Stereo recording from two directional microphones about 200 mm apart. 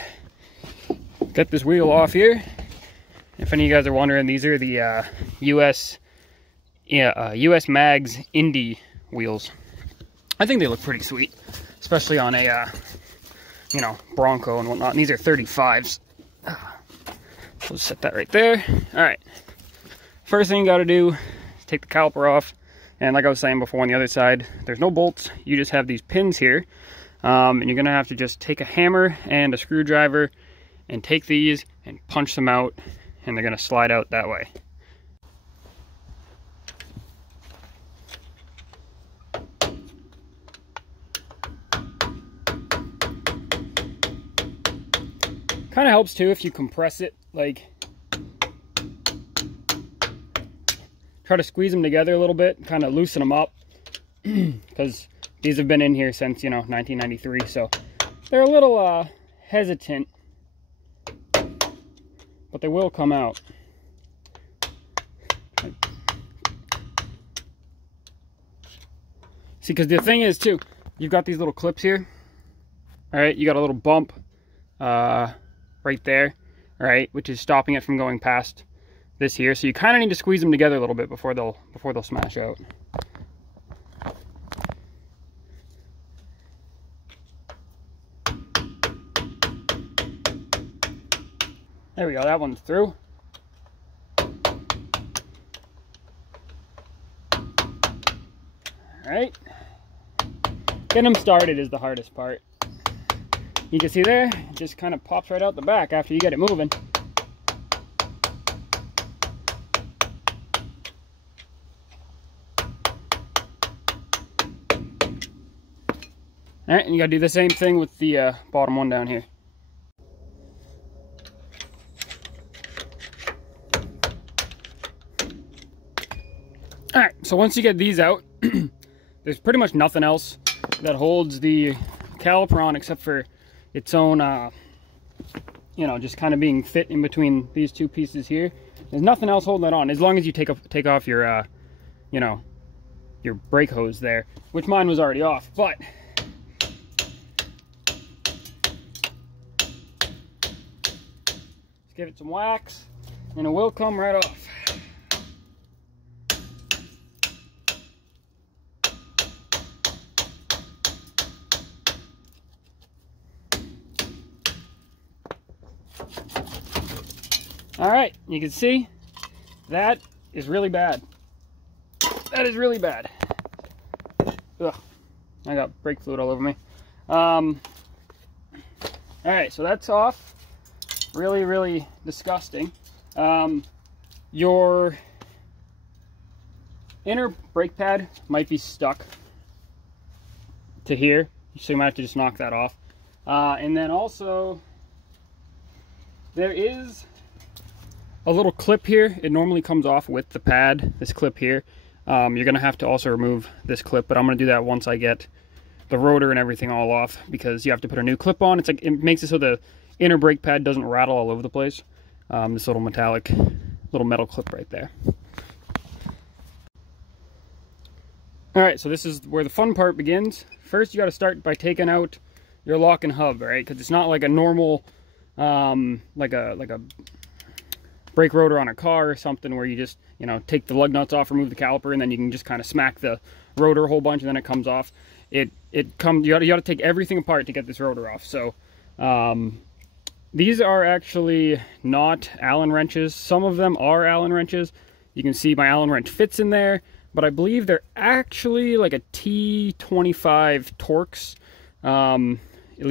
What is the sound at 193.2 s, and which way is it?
Speech, 25° left (ahead or behind).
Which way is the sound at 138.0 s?
35° left (ahead or behind).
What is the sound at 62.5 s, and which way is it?
Speech, 40° left (ahead or behind).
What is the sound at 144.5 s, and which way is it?
Speech, 30° left (ahead or behind).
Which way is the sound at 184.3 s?
45° left (ahead or behind).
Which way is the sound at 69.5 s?
50° left (ahead or behind).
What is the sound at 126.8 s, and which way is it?
Speech, 55° left (ahead or behind).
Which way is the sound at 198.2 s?
50° left (ahead or behind).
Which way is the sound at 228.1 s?
55° left (ahead or behind).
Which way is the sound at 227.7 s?
55° left (ahead or behind).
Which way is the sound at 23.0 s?
15° right (ahead or behind).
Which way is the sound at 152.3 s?
25° left (ahead or behind).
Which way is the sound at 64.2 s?
40° left (ahead or behind).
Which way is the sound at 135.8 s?
30° left (ahead or behind).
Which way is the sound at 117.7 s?
25° left (ahead or behind).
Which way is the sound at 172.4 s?
15° left (ahead or behind).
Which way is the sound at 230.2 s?
50° left (ahead or behind).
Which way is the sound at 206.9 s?
45° left (ahead or behind).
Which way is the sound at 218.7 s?
40° left (ahead or behind).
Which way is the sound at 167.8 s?
30° left (ahead or behind).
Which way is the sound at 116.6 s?
50° left (ahead or behind).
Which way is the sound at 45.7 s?
50° left (ahead or behind).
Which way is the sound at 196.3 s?
15° right (ahead or behind).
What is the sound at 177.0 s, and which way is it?
Speech, 10° left (ahead or behind).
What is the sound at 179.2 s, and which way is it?
Speech, 35° left (ahead or behind).